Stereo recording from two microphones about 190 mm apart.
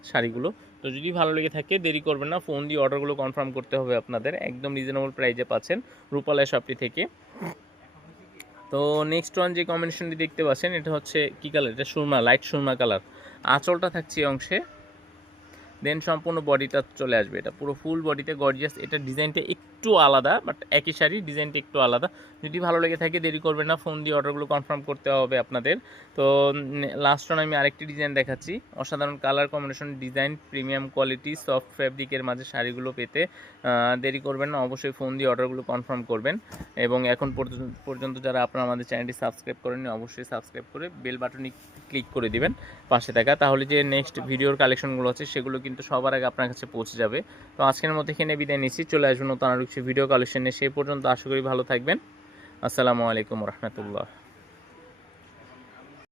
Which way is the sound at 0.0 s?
20° right (ahead or behind).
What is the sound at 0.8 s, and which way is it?
Speech, 35° right (ahead or behind).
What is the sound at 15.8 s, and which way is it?
Speech, 20° right (ahead or behind).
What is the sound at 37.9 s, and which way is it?
Speech, 15° right (ahead or behind).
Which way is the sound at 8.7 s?
20° right (ahead or behind).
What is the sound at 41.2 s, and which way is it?
Speech, 15° right (ahead or behind).